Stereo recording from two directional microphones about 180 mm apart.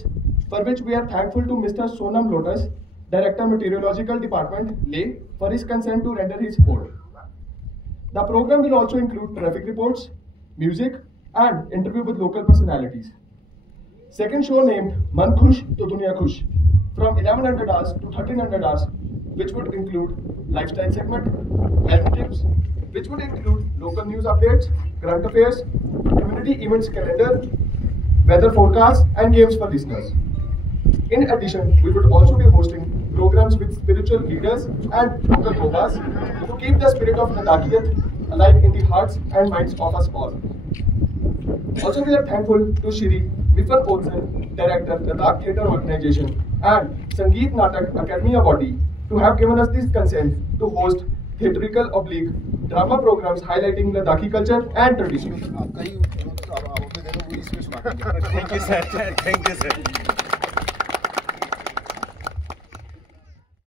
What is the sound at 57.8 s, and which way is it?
A man's voice, 5° right (ahead or behind).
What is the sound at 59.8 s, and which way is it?
Speech, 40° right (ahead or behind).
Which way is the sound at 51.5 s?
Centre (ahead or behind).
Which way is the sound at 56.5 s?
85° right.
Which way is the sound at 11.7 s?
40° left (ahead or behind).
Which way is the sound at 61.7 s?
40° right (ahead or behind).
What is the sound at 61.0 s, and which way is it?
Chopping, 40° right (ahead or behind).